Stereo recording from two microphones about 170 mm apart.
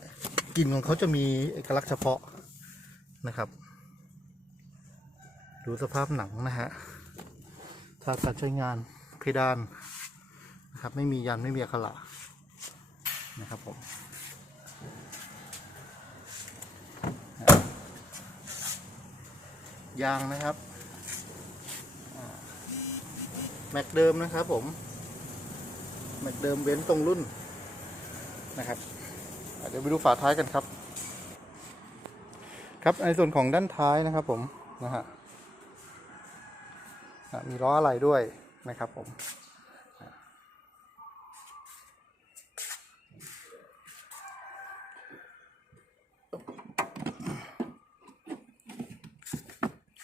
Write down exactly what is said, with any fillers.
กลิ่นของเขาจะมีเอกลักษณ์เฉพาะนะครับดูสภาพหนังนะฮะถ้าการใช้งานเพดานนะครับไม่มียันไม่มีอักขระนะครับผมยางนะครับแม็กเดิมนะครับผมแม็กเดิมเว้นตรงรุ่นนะครับเดี๋ยวไปดูฝาท้ายกันครับครับในส่วนของด้านท้ายนะครับผมนะฮะมีล้ออะไรด้วยนะครับผม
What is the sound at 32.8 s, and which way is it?
Speech, 5° right (ahead or behind).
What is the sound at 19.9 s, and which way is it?
Speech, centre (ahead or behind).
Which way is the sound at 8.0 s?
30° right (ahead or behind).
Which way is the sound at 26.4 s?
15° left (ahead or behind).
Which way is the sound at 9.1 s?
5° left (ahead or behind).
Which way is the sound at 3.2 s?
Centre (ahead or behind).